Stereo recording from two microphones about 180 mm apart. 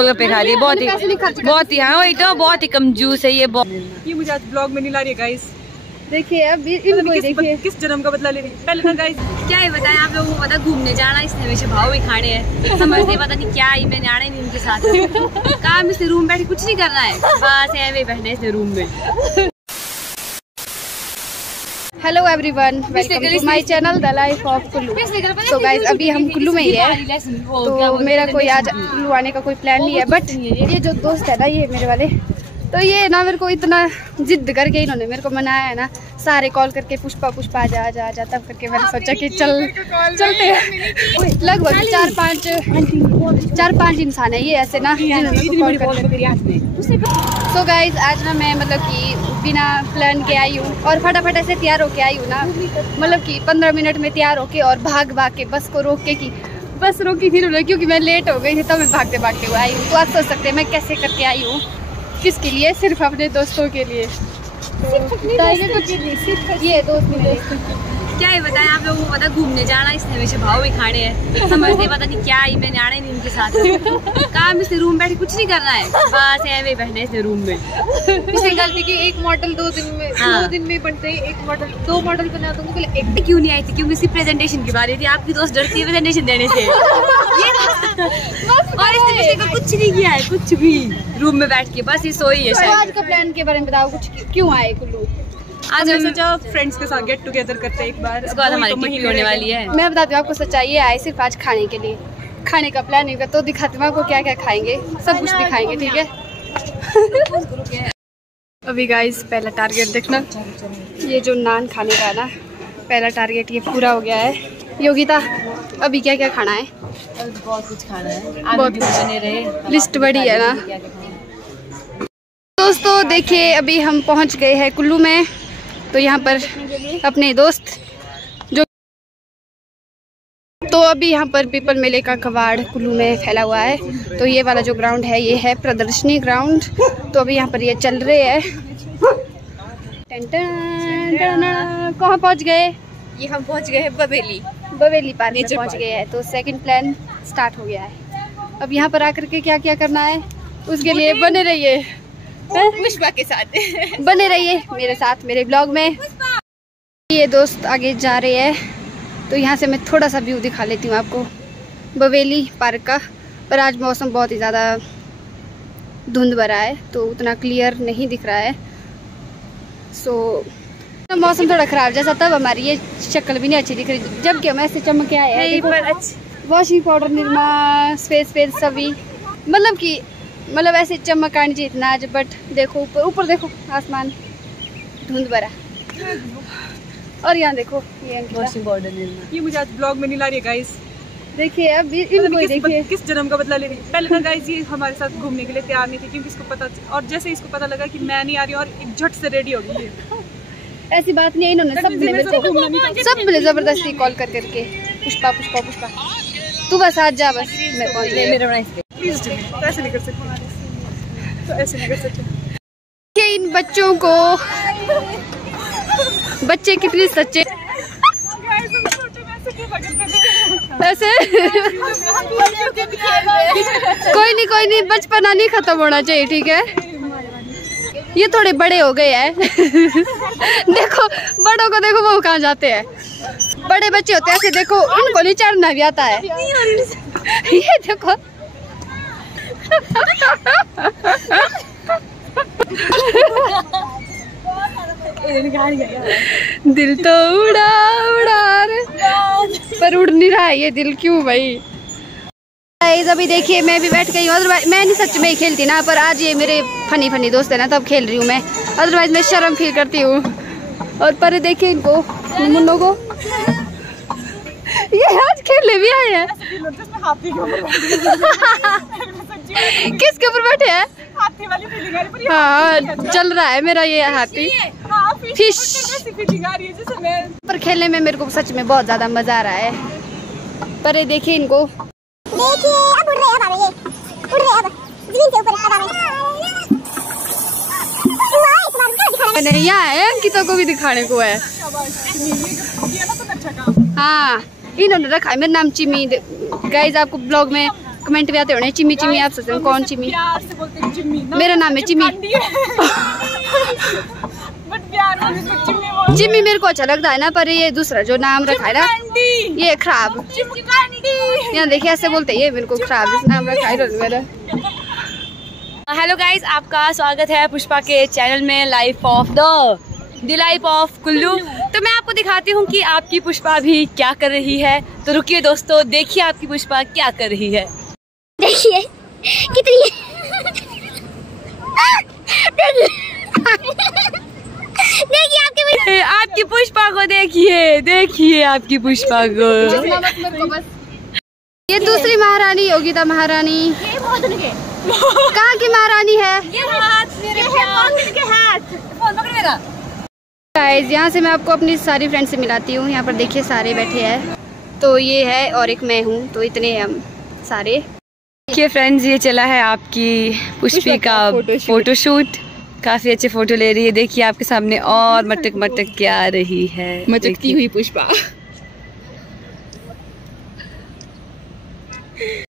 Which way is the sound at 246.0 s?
Centre (ahead or behind).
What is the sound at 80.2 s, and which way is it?
Speech, 5° left (ahead or behind).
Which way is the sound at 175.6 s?
10° right (ahead or behind).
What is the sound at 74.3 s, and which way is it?
Speech, 5° left (ahead or behind).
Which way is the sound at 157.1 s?
5° left (ahead or behind).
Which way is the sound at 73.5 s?
35° right (ahead or behind).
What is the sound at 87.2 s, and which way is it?
Snicker, 45° right (ahead or behind).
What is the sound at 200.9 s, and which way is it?
Speech, 40° right (ahead or behind).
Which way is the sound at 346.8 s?
Centre (ahead or behind).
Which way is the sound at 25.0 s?
50° left (ahead or behind).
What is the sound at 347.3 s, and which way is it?
Speech, 20° left (ahead or behind).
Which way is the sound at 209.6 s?
15° left (ahead or behind).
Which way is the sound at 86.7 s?
35° right (ahead or behind).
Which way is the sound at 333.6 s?
35° left (ahead or behind).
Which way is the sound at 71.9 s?
10° left (ahead or behind).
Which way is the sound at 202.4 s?
70° left (ahead or behind).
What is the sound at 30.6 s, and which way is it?
Speech, 10° right (ahead or behind).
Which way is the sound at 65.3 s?
20° right (ahead or behind).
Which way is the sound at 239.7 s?
Centre (ahead or behind).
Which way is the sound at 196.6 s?
Centre (ahead or behind).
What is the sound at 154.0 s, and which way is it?
Speech, centre (ahead or behind).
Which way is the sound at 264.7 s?
20° right (ahead or behind).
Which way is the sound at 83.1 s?
15° left (ahead or behind).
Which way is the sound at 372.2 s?
55° right (ahead or behind).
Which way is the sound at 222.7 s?
Centre (ahead or behind).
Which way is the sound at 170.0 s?
5° right (ahead or behind).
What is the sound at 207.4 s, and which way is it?
Speech, 60° left (ahead or behind).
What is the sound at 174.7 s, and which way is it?
A woman's voice, 25° right (ahead or behind).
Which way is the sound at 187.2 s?
5° right (ahead or behind).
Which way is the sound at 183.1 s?
10° right (ahead or behind).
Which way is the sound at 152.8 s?
60° left (ahead or behind).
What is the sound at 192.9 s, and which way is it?
Speech, 10° right (ahead or behind).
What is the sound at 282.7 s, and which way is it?
Speech, 15° right (ahead or behind).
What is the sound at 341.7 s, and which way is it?
A woman's voice, centre (ahead or behind).